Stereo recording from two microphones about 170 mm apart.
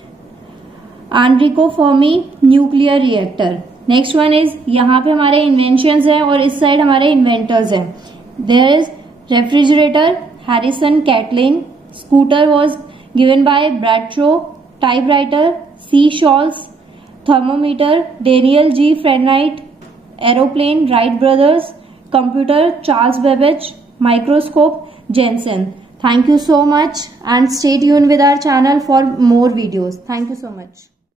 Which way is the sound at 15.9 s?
30° right (ahead or behind).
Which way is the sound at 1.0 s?
30° right (ahead or behind).